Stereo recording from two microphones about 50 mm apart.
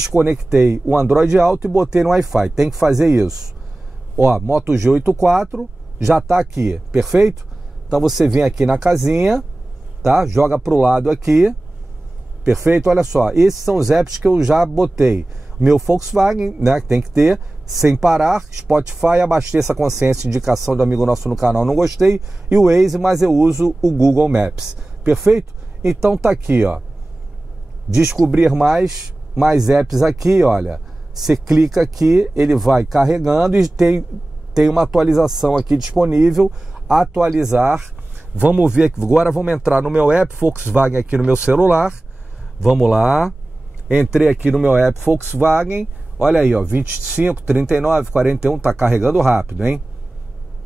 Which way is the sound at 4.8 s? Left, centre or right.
Centre.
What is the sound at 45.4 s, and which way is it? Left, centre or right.
Speech, right.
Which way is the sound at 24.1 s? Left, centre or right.
Right.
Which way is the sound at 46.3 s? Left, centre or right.
Right.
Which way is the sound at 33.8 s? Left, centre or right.
Centre.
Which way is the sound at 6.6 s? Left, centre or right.
Centre.